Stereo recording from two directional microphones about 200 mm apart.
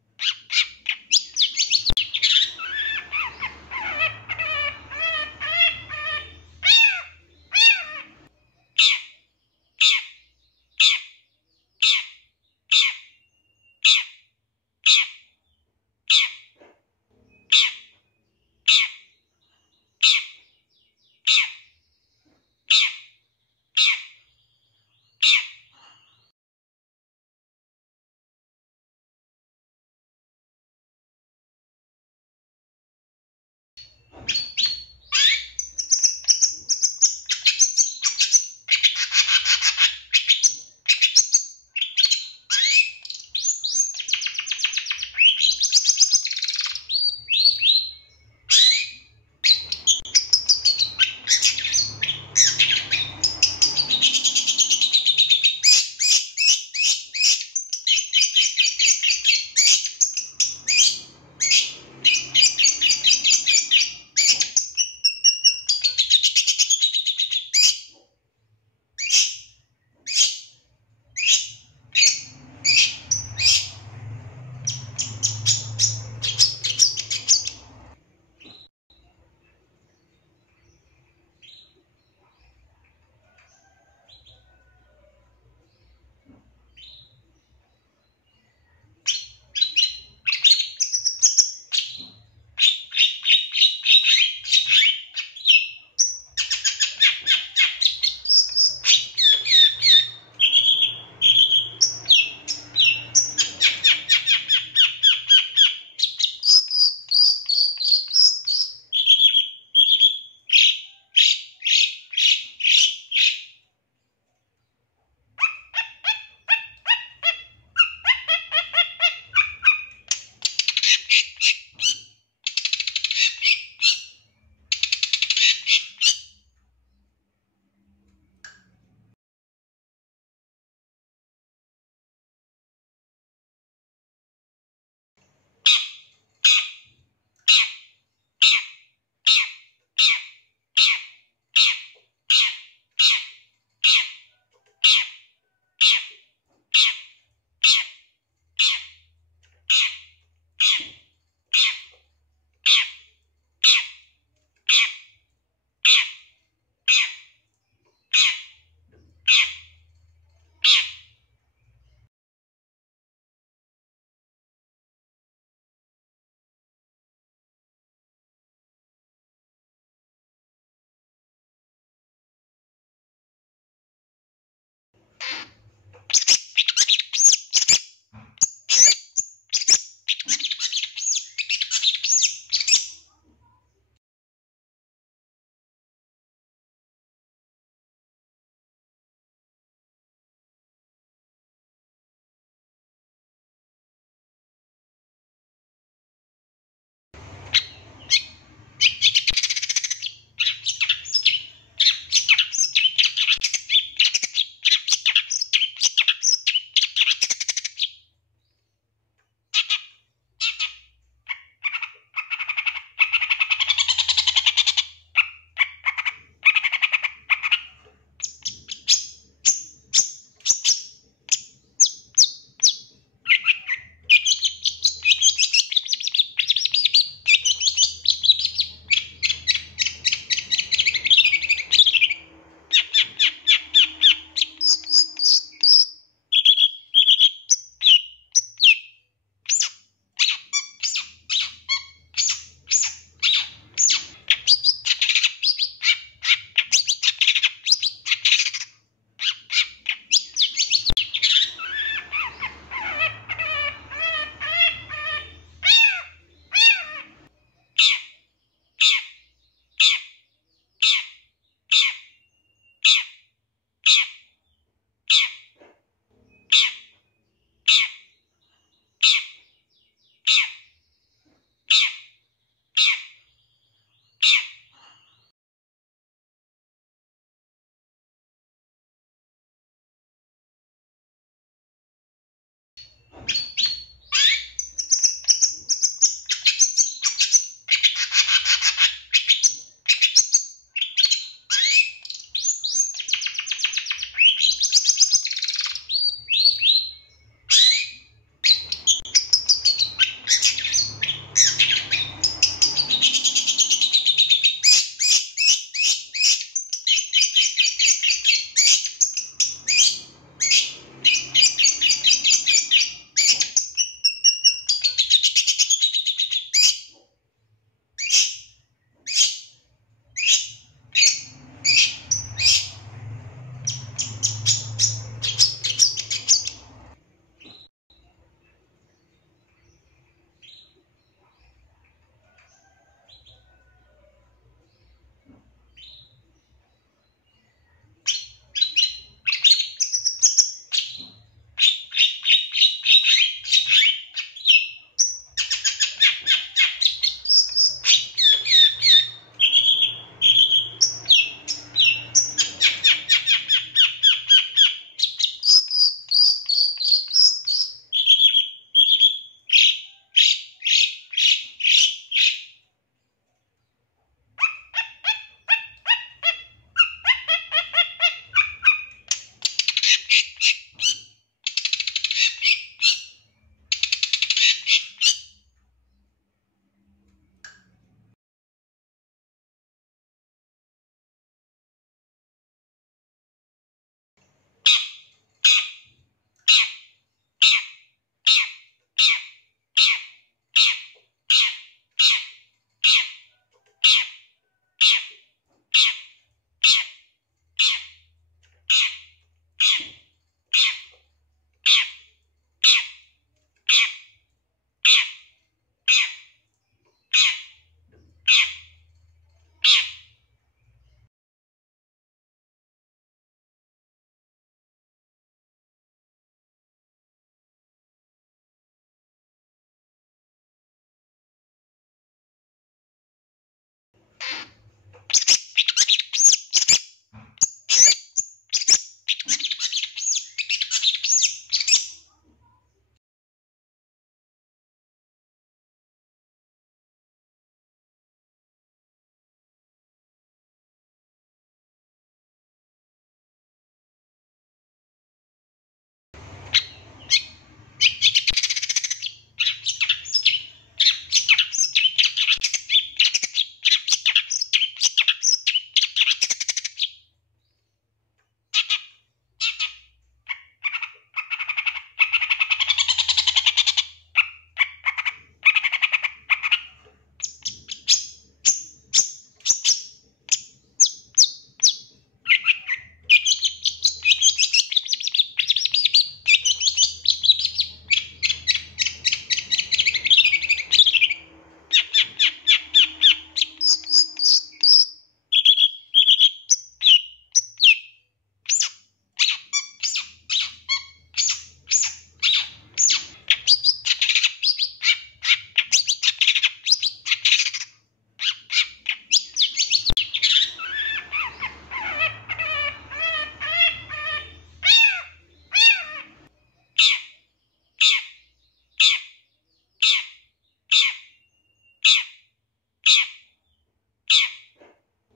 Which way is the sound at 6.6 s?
20° left (ahead or behind).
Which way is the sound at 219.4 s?
20° left (ahead or behind).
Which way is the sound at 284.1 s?
10° left (ahead or behind).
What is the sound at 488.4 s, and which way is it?
Bird, 35° left (ahead or behind).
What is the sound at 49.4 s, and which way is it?
Bird, 15° left (ahead or behind).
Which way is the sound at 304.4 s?
15° left (ahead or behind).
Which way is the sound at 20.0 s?
25° left (ahead or behind).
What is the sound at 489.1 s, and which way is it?
Dog, 35° left (ahead or behind).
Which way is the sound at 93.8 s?
10° left (ahead or behind).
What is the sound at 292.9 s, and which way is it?
Chirp, 15° left (ahead or behind).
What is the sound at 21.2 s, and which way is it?
Bird, 25° left (ahead or behind).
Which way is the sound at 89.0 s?
20° left (ahead or behind).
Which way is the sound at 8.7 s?
25° left (ahead or behind).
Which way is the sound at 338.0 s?
20° left (ahead or behind).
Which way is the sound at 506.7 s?
25° left (ahead or behind).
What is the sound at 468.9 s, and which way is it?
Whistle, 20° left (ahead or behind).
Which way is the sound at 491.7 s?
25° left (ahead or behind).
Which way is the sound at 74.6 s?
15° left (ahead or behind).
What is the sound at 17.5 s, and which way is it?
Bird, 25° left (ahead or behind).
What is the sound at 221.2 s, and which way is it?
Bird, 35° left (ahead or behind).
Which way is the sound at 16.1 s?
25° left (ahead or behind).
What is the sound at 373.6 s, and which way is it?
Ratchet, 30° left (ahead or behind).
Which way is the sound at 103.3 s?
20° left (ahead or behind).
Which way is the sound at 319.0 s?
15° left (ahead or behind).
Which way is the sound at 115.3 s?
15° left (ahead or behind).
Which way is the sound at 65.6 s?
20° left (ahead or behind).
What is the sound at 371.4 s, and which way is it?
Bird, 25° left (ahead or behind).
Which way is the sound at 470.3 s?
35° left (ahead or behind).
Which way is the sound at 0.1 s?
35° left (ahead or behind).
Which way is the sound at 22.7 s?
25° left (ahead or behind).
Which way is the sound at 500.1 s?
25° left (ahead or behind).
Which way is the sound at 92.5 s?
10° left (ahead or behind).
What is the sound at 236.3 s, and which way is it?
Bird, 35° left (ahead or behind).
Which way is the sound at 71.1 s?
15° left (ahead or behind).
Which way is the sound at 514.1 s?
25° left (ahead or behind).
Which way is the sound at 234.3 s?
30° left (ahead or behind).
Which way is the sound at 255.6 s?
15° left (ahead or behind).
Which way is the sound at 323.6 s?
15° left (ahead or behind).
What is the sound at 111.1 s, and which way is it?
Bird, 20° left (ahead or behind).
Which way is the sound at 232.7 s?
30° left (ahead or behind).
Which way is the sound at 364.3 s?
15° left (ahead or behind).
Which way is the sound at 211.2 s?
25° left (ahead or behind).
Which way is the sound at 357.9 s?
15° left (ahead or behind).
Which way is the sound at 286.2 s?
15° left (ahead or behind).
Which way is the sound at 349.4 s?
10° left (ahead or behind).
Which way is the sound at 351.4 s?
20° left (ahead or behind).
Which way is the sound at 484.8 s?
35° left (ahead or behind).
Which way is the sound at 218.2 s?
30° left (ahead or behind).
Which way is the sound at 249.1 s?
35° left (ahead or behind).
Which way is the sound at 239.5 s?
35° left (ahead or behind).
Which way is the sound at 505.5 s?
20° left (ahead or behind).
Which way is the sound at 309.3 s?
15° left (ahead or behind).